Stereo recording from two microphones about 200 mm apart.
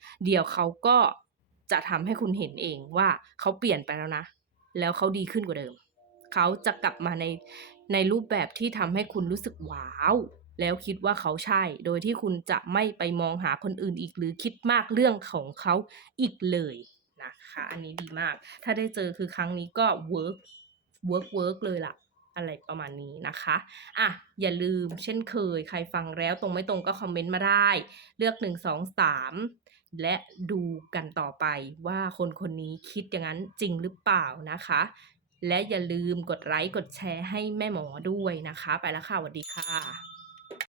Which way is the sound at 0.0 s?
55° right (ahead or behind).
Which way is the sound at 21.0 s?
55° right (ahead or behind).